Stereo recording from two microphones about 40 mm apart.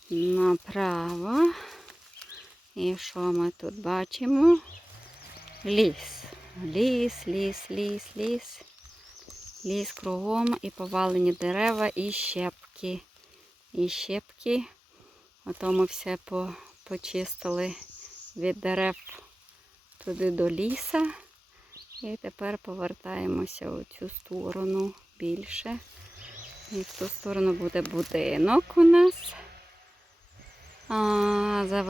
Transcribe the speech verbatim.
направо. І що ми тут бачимо? Ліс. Ліс, ліс, ліс, ліс. Ліс кругом і повалені дерева, і щепки. І щепки. Ото ми все по, почистили від дерев туди до ліса. І тепер повертаємося у цю сторону більше. І в ту сторону буде будинок у нас. А,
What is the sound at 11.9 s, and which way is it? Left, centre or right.
Speech, right.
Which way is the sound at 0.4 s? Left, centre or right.
Centre.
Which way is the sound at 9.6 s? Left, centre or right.
Centre.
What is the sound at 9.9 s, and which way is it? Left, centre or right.
Speech, centre.